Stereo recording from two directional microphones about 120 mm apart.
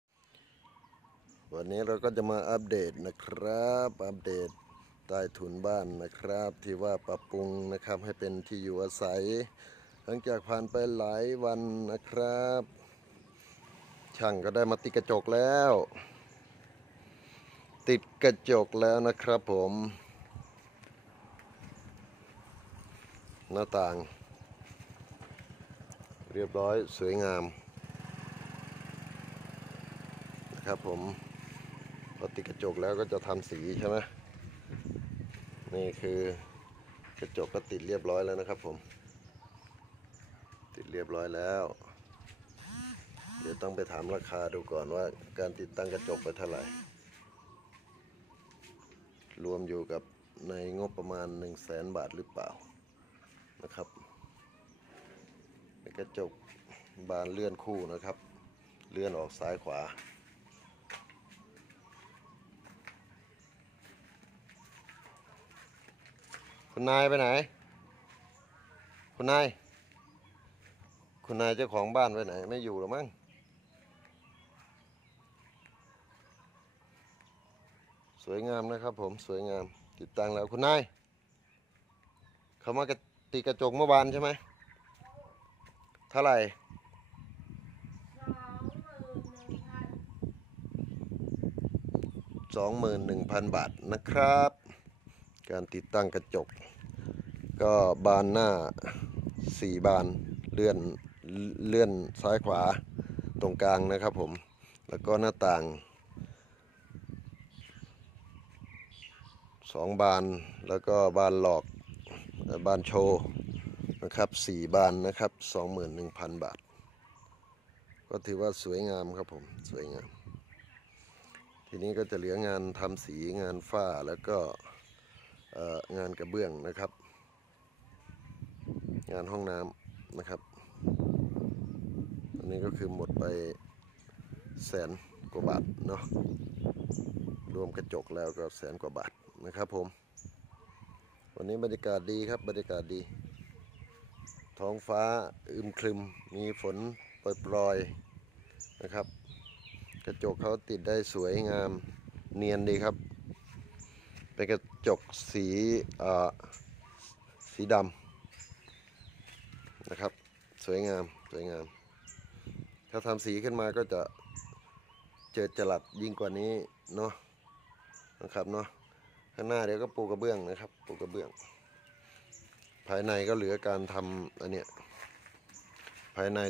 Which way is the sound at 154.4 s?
5° left (ahead or behind).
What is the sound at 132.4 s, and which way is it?
Speech, 30° right (ahead or behind).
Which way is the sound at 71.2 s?
5° right (ahead or behind).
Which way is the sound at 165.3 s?
20° right (ahead or behind).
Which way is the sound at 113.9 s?
25° left (ahead or behind).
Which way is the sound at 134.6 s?
15° right (ahead or behind).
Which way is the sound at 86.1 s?
10° right (ahead or behind).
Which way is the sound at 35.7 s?
15° left (ahead or behind).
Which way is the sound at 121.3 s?
25° right (ahead or behind).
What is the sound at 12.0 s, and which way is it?
Speech, 35° right (ahead or behind).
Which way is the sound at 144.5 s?
20° right (ahead or behind).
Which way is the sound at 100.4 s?
10° left (ahead or behind).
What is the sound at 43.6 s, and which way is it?
Speech, 15° right (ahead or behind).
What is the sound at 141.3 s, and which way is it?
Speech, 35° right (ahead or behind).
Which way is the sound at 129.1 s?
25° right (ahead or behind).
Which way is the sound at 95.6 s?
10° left (ahead or behind).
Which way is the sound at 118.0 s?
40° right (ahead or behind).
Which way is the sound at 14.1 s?
25° right (ahead or behind).